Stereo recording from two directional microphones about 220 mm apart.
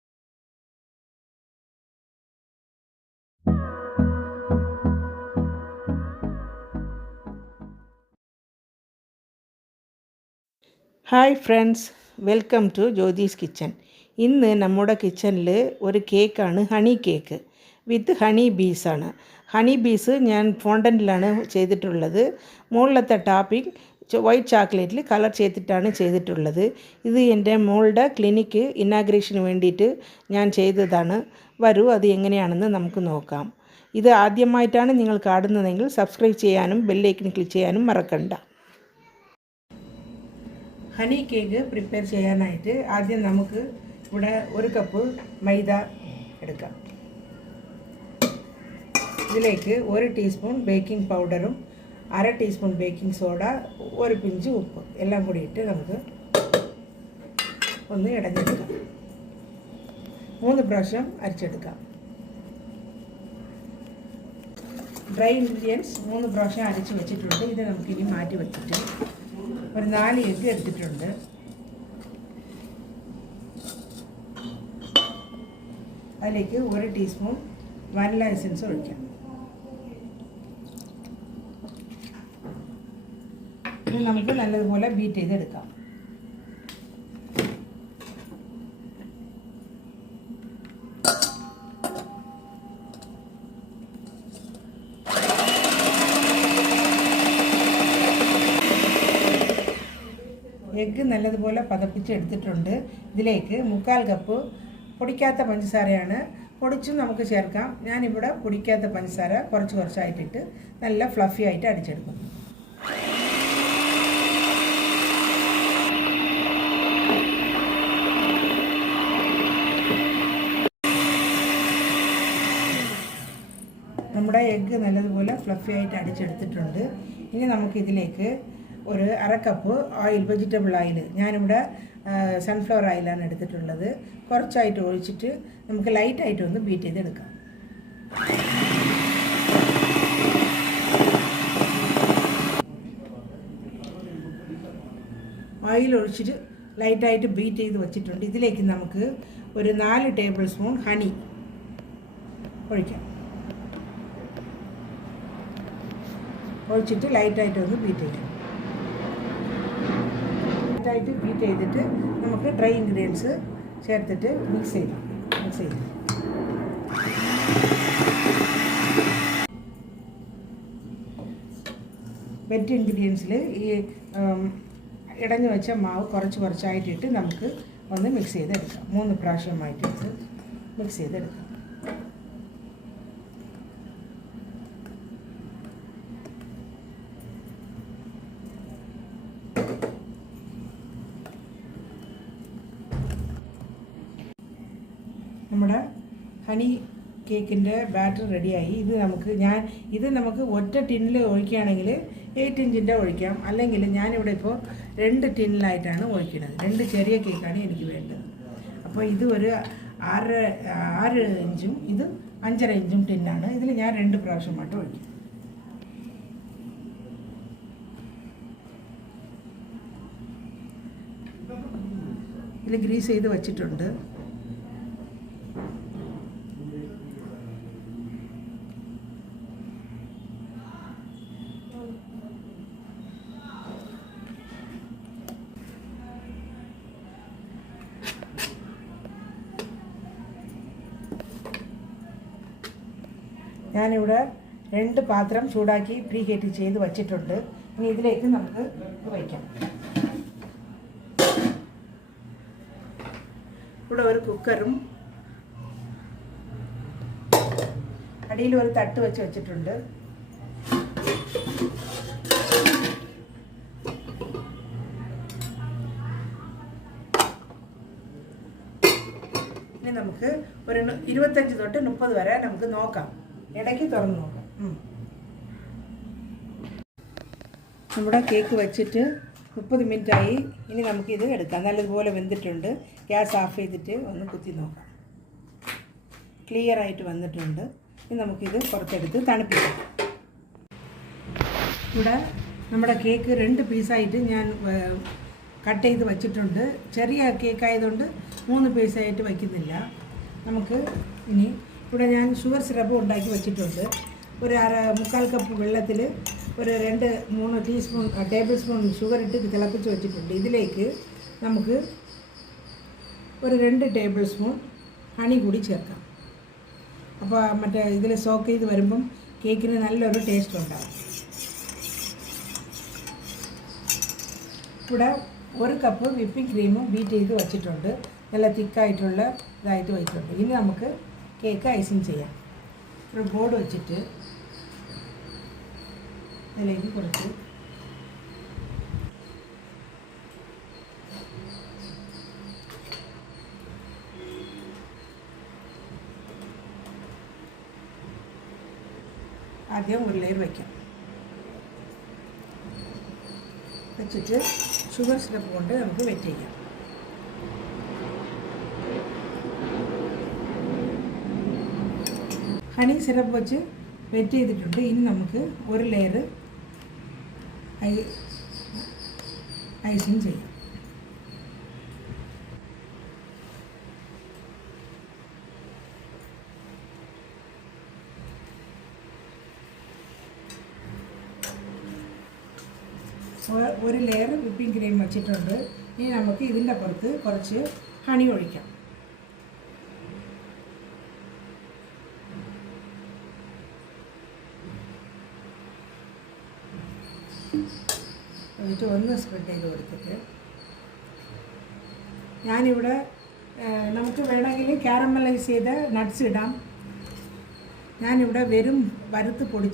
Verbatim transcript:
Hi friends, welcome to Jyothis kitchen. ഇന്ന് നമ്മുടെ കിച്ചണിൽ ഒരു കേക്കാണ്, ഹണി കേക്ക് വിത്ത് ഹണി ബീസാണ്. ഹണി ബീസ് ഞാൻ ഫോണ്ടൻറ്റിലാണ് ചെയ്തിട്ടുള്ളത്. മുകളിലത്തെ ടാപ്പിംഗ് വൈറ്റ് ചോക്ലേറ്റിൽ കളർ ചെയ്തിട്ടാണ് ചെയ്തിട്ടുള്ളത്. ഇത് എൻ്റെ മോളുടെ ക്ലിനിക്ക് ഇനാഗ്രേഷന് വേണ്ടിയിട്ട് ഞാൻ ചെയ്തതാണ്. വരൂ, അത് എങ്ങനെയാണെന്ന് നമുക്ക് നോക്കാം. ഇത് ആദ്യമായിട്ടാണ് നിങ്ങൾ കാണുന്നതെങ്കിൽ സബ്സ്ക്രൈബ് ചെയ്യാനും ബെല്ലൈക്കൺ ക്ലിക്ക് ചെയ്യാനും മറക്കണ്ട. ഹണി കേക്ക് പ്രിപ്പയർ ചെയ്യാനായിട്ട് ആദ്യം നമുക്ക് ഇവിടെ ഒരു കപ്പ് മൈദ എടുക്കാം. ഇതിലേക്ക് ഒരു ടീസ്പൂൺ ബേക്കിംഗ് പൗഡറും അര ടീസ്പൂൺ ബേക്കിംഗ് സോഡ, ഒരു പിഞ്ച് ഉപ്പ് എല്ലാം കൂടി ഇട്ട് നമുക്ക് ഒന്ന് ഇടഞ്ഞെടുക്കാം. മൂന്ന് പ്രാവശ്യം അരിച്ചെടുക്കാം. ഡ്രൈ ഇൻഗ്രീഡിയൻസ് മൂന്ന് പ്രാവശ്യം അരിച്ച് വെച്ചിട്ടുണ്ട്. ഇത് നമുക്കിനി മാറ്റി വെച്ചിട്ട് ഒരു നാല് എഗ്ഗ് എടുത്തിട്ടുണ്ട്. അതിലേക്ക് ഒരു ടീസ്പൂൺ വാനില എസൻസ് ഒഴിക്കാം. ഇത് നമുക്ക് നല്ലതുപോലെ ബീറ്റ് ചെയ്തെടുക്കാം. എഗ്ഗ് നല്ലതുപോലെ പതപ്പിച്ച് എടുത്തിട്ടുണ്ട്. ഇതിലേക്ക് മുക്കാൽ കപ്പ് പൊടിക്കാത്ത പഞ്ചസാരയാണ്. പൊടിച്ചും നമുക്ക് ചേർക്കാം. ഞാനിവിടെ പൊടിക്കാത്ത പഞ്ചസാര കുറച്ച് കുറച്ചായിട്ടിട്ട് നല്ല ഫ്ലഫി ആയിട്ട് അടിച്ചെടുക്കും. നമ്മുടെ എഗ്ഗ് നല്ലതുപോലെ ഫ്ലഫി ആയിട്ട് അടിച്ചെടുത്തിട്ടുണ്ട്. ഇനി നമുക്കിതിലേക്ക് ഒരു അര കപ്പ് ഓയിൽ, വെജിറ്റബിൾ ഓയിൽ, ഞാനിവിടെ സൺഫ്ലവർ ഓയിലാണ് എടുത്തിട്ടുള്ളത്. കുറച്ചായിട്ട് ഒഴിച്ചിട്ട് നമുക്ക് ലൈറ്റായിട്ട് ഒന്ന് ബീറ്റ് ചെയ്തെടുക്കാം. ഓയിൽ ഒഴിച്ചിട്ട് ലൈറ്റായിട്ട് ബീറ്റ് ചെയ്ത് വെച്ചിട്ടുണ്ട്. ഇതിലേക്ക് നമുക്ക് ഒരു നാല് ടേബിൾ സ്പൂൺ ഹണി ഒഴിക്കാം. ഒഴിച്ചിട്ട് ലൈറ്റായിട്ട് ഒന്ന് ബീറ്റ് ചെയ്യാം. ലൈറ്റായിട്ട് ബീറ്റ് ചെയ്തിട്ട് നമുക്ക് ഡ്രൈ ഇൻഗ്രീഡിയൻസ് ചേർത്തിട്ട് മിക്സ് ചെയ്യാം. മിക്സ് ചെയ്യാം. വെറ്റ് ഇൻഗ്രീഡിയൻസിൽ ഈ ഇടഞ്ഞു വെച്ച മാവ് കുറച്ച് കുറച്ചായിട്ടിട്ട് നമുക്ക് ഒന്ന് മിക്സ് ചെയ്തെടുക്കാം. മൂന്ന് പ്രാവശ്യമായിട്ടിട്ട് മിക്സ് ചെയ്തെടുക്കാം. നമ്മുടെ ഹണി കേക്കിൻ്റെ ബാറ്റർ റെഡിയായി. ഇത് നമുക്ക് ഞാൻ ഇത് നമുക്ക് ഒറ്റ ടിന്നിൽ ഒഴിക്കുകയാണെങ്കിൽ എയ്റ്റ് ഇഞ്ചിൻ്റെ ഒഴിക്കാം. അല്ലെങ്കിൽ ഞാനിവിടെ ഇപ്പോൾ രണ്ട് ടിന്നിലായിട്ടാണ് ഒഴിക്കുന്നത്. രണ്ട് ചെറിയ കേക്കാണ് എനിക്ക് വേണ്ടത്. അപ്പോൾ ഇത് ഒരു ആറ് ആറ് ഇഞ്ചും ഇത് അഞ്ചര ഇഞ്ചും ടിന്നാണ്. ഇതിൽ ഞാൻ രണ്ട് പ്രാവശ്യമായിട്ട് ഒഴിക്കും. ഇതിൽ ഗ്രീസ് ചെയ്ത് വച്ചിട്ടുണ്ട്. ഞാനിവിടെ രണ്ട് പാത്രം ചൂടാക്കി പ്രീ ഹീറ്റ് ചെയ്ത് വച്ചിട്ടുണ്ട്. ഇനി ഇതിലേക്ക് നമുക്ക് വയ്ക്കാം. ഇവിടെ ഒരു കുക്കറും അടിയിൽ ഒരു തട്ട് വെച്ച് വെച്ചിട്ടുണ്ട്. ഇനി നമുക്ക് ഒരു ഇരുപത്തഞ്ച് തൊട്ട് മുപ്പത് വരെ നമുക്ക് നോക്കാം. ഇടയ്ക്ക് തുറന്ന് നോക്കാം. നമ്മുടെ കേക്ക് വെച്ചിട്ട് മുപ്പത് മിനിറ്റായി. ഇനി നമുക്കിത് എടുക്കാം. നല്ലതുപോലെ വെന്തിട്ടുണ്ട്. ഗ്യാസ് ഓഫ് ചെയ്തിട്ട് ഒന്ന് കുത്തി നോക്കാം. ക്ലിയർ ആയിട്ട് വന്നിട്ടുണ്ട്. ഇനി നമുക്കിത് പുറത്തെടുത്ത് തണുപ്പിക്കാം. ഇവിടെ നമ്മുടെ കേക്ക് രണ്ട് പീസായിട്ട് ഞാൻ കട്ട് ചെയ്ത് വച്ചിട്ടുണ്ട്. ചെറിയ കേക്ക് ആയതുകൊണ്ട് മൂന്ന് പീസായിട്ട് വയ്ക്കുന്നില്ല. നമുക്ക് ഇനി ഇവിടെ ഞാൻ ഷുഗർ സിറപ്പ് ഉണ്ടാക്കി വെച്ചിട്ടുണ്ട്. ഒരു അര മുക്കാൽ കപ്പ് വെള്ളത്തിൽ ഒരു രണ്ട് മൂന്ന് ടീസ്പൂൺ ടേബിൾ സ്പൂൺ ഷുഗർ ഇട്ട് തിളപ്പിച്ച് വെച്ചിട്ടുണ്ട്. ഇതിലേക്ക് നമുക്ക് ഒരു രണ്ട് ടേബിൾ സ്പൂൺ ഹണി കൂടി ചേർക്കാം. അപ്പോൾ മറ്റേ ഇതിൽ സോക്ക് ചെയ്ത് വരുമ്പം കേക്കിന് നല്ലൊരു ടേസ്റ്റ് ഉണ്ടാകും. ഇവിടെ ഒരു കപ്പ് വിപ്പിംഗ് ക്രീമും ബീറ്റ് ചെയ്ത് വച്ചിട്ടുണ്ട്. നല്ല തിക്കായിട്ടുള്ള ഇതായിട്ട് വെച്ചിട്ടുണ്ട്. ഇനി നമുക്ക് കേക്ക് ഐസിങ് ചെയ്യാം. ഒരു ബോർഡ് വെച്ചിട്ട് അതിലേക്ക് കുറച്ച് ആദ്യം ഒരു ലെയർ വയ്ക്കാം. വെച്ചിട്ട് ഷുഗർ സിറപ്പ് കൊണ്ട് നമുക്ക് വെറ്റ് ചെയ്യാം. ഹണി സിറപ്പ് വെച്ച് വെറ്റ് ചെയ്തിട്ടുണ്ട്. ഇനി നമുക്ക് ഒരു ലെയർ ഐ ഐസിങ് ചെയ്യാം. ഒരു ലെയർ വിപ്പിംഗ് ക്രീം വെച്ചിട്ടുണ്ട്. ഇനി നമുക്ക് ഇതിൻ്റെ പുറത്ത് കുറച്ച് ഹണി ഒഴിക്കാം. എന്നിട്ട് ഒന്ന് സ്പ്രെഡ് ചെയ്ത് കൊടുത്തിട്ട് ഞാനിവിടെ നമുക്ക് വേണമെങ്കിൽ ക്യാരമലൈസ് ചെയ്ത നട്ട്സ് ഇടാം. ഞാനിവിടെ വെറും വറുത്ത് പൊടിച്ച്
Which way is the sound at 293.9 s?
60° left (ahead or behind).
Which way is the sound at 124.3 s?
55° left (ahead or behind).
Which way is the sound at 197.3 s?
55° left (ahead or behind).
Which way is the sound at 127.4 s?
50° left (ahead or behind).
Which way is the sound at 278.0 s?
40° left (ahead or behind).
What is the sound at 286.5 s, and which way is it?
Speech, 35° left (ahead or behind).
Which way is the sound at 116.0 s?
35° left (ahead or behind).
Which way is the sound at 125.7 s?
55° left (ahead or behind).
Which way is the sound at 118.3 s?
30° left (ahead or behind).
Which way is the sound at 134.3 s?
55° left (ahead or behind).